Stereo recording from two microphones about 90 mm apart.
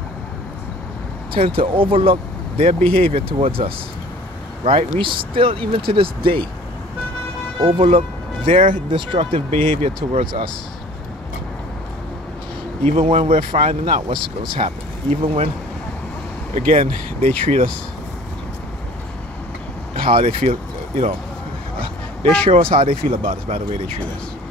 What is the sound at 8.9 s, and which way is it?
Speech, 70° right (ahead or behind).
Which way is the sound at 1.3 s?
90° right.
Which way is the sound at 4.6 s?
75° right (ahead or behind).